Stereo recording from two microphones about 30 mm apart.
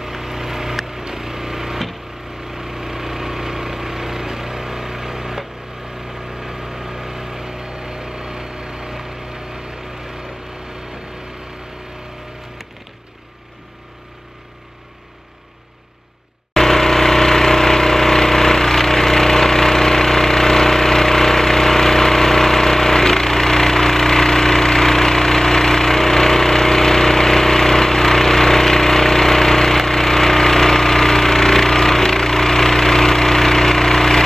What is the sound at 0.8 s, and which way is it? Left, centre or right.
Vehicle, centre.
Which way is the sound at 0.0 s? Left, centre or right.
Centre.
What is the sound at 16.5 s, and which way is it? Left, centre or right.
Vehicle, centre.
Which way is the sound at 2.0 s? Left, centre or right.
Centre.